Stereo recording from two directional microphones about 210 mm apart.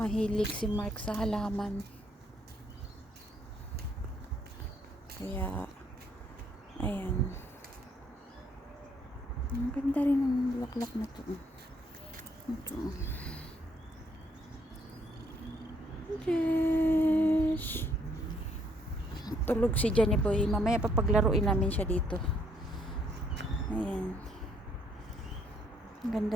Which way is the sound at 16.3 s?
5° left (ahead or behind).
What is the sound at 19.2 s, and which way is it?
Speech, 10° left (ahead or behind).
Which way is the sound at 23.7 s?
5° left (ahead or behind).